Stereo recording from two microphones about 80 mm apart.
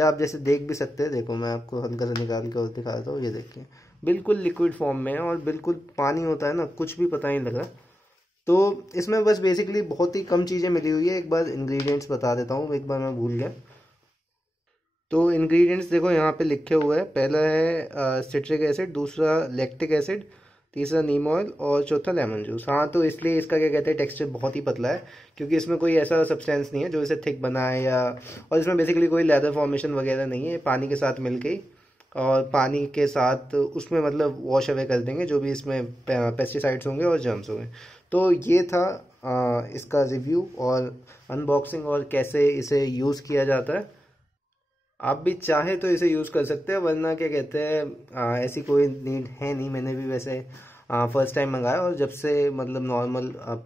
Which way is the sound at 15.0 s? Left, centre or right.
Centre.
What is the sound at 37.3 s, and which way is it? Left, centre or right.
Speech, centre.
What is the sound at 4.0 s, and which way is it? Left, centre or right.
A man's voice, left.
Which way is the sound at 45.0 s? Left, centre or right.
Left.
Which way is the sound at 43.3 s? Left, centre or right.
Left.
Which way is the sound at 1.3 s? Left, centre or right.
Left.